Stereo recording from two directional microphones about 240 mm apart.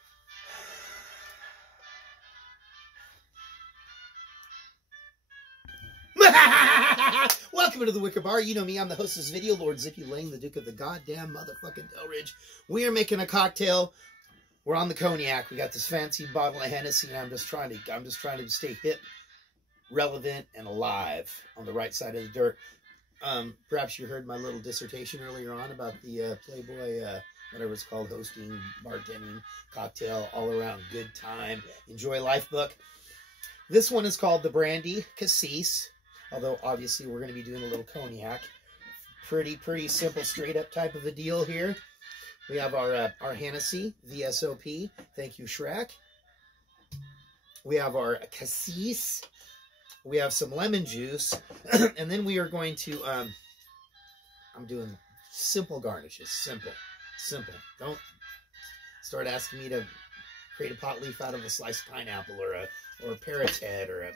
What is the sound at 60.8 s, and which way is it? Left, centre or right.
Speech, centre.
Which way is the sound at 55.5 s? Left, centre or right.
Centre.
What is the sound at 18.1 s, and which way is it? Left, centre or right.
Speech, right.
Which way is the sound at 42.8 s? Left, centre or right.
Centre.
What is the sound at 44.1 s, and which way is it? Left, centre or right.
Speech, centre.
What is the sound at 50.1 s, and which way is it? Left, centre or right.
Speech, centre.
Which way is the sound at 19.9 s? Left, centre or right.
Centre.